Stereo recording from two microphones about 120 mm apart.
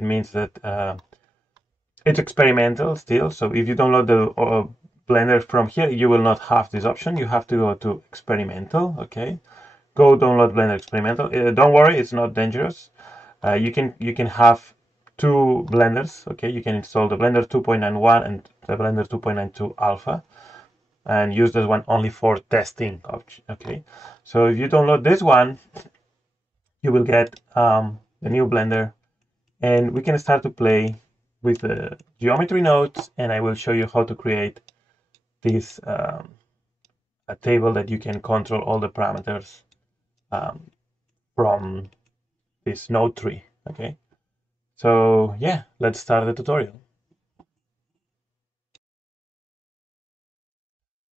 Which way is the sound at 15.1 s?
15° left (ahead or behind).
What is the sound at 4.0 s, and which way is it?
Speech, centre (ahead or behind).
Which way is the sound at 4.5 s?
10° left (ahead or behind).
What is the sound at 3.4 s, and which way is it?
Speech, 15° left (ahead or behind).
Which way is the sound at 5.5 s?
10° left (ahead or behind).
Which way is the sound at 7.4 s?
15° left (ahead or behind).